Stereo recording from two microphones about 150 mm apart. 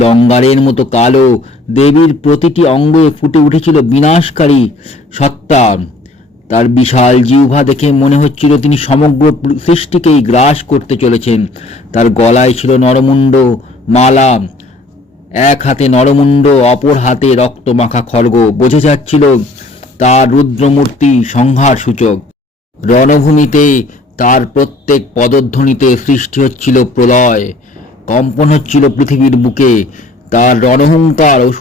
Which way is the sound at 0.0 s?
40° left (ahead or behind).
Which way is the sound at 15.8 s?
45° left (ahead or behind).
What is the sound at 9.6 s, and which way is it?
Speech, 40° left (ahead or behind).